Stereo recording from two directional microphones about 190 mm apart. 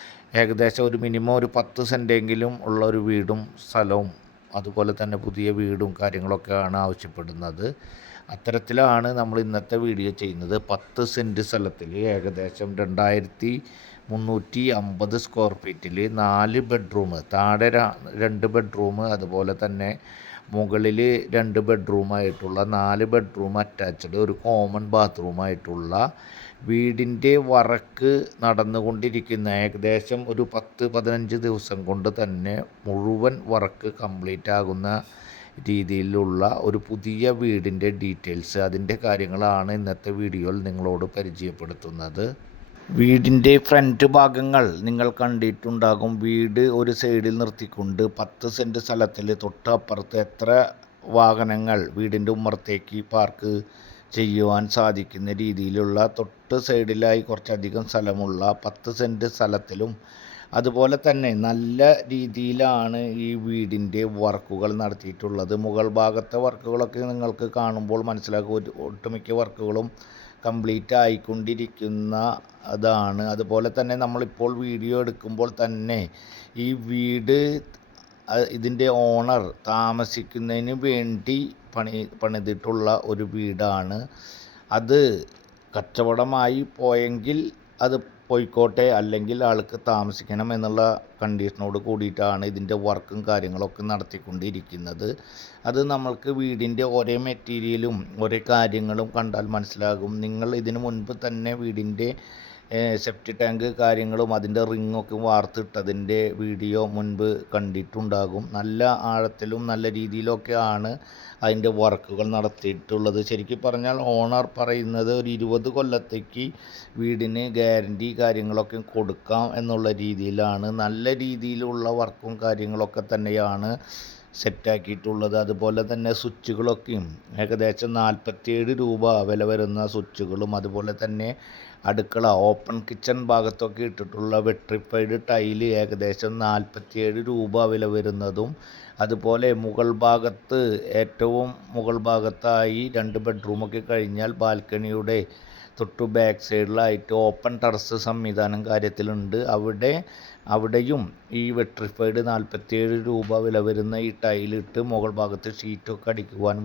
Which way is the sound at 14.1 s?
30° left (ahead or behind).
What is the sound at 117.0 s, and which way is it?
Speech, 20° left (ahead or behind).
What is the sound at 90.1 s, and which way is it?
Speech, 25° left (ahead or behind).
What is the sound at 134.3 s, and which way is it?
Speech, 35° left (ahead or behind).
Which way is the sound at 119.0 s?
35° left (ahead or behind).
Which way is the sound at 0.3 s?
40° left (ahead or behind).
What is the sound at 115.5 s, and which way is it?
Speech, 10° left (ahead or behind).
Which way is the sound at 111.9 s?
40° left (ahead or behind).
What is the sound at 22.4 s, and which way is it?
Speech, 40° left (ahead or behind).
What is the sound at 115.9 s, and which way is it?
A man's voice, 35° left (ahead or behind).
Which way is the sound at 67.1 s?
25° left (ahead or behind).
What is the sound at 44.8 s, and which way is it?
A man's voice, 35° left (ahead or behind).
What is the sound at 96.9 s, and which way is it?
Speech, 40° left (ahead or behind).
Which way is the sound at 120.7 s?
25° left (ahead or behind).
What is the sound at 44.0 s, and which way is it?
Speech, 50° left (ahead or behind).